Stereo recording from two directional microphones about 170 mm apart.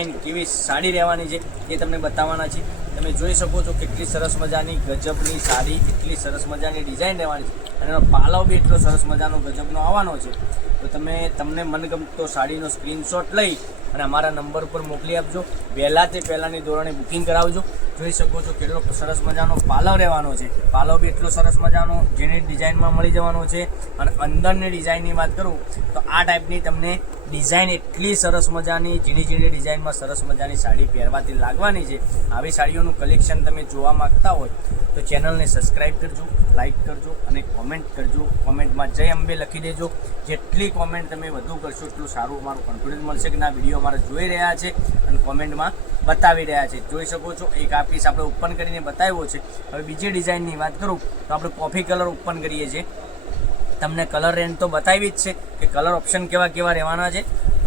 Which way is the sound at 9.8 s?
20° right (ahead or behind).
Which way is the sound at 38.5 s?
10° right (ahead or behind).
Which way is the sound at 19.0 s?
15° right (ahead or behind).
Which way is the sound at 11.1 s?
15° right (ahead or behind).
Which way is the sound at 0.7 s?
15° right (ahead or behind).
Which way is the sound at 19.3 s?
20° right (ahead or behind).